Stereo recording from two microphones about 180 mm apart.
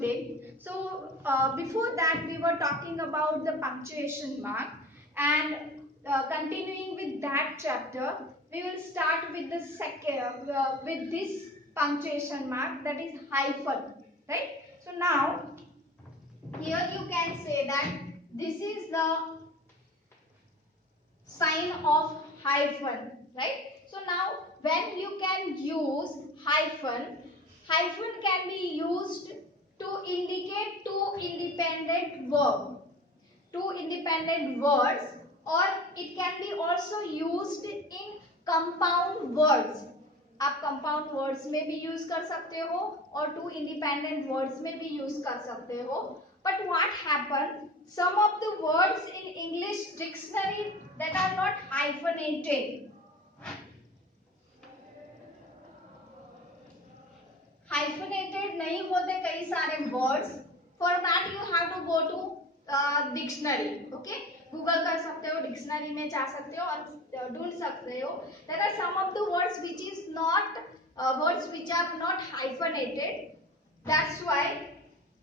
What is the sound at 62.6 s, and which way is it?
A woman's voice, 20° left (ahead or behind).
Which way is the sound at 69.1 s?
20° left (ahead or behind).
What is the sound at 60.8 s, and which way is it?
A woman's voice, 20° left (ahead or behind).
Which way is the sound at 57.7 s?
5° left (ahead or behind).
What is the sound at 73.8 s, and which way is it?
A woman's voice, 20° left (ahead or behind).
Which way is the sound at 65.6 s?
20° left (ahead or behind).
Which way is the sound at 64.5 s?
20° left (ahead or behind).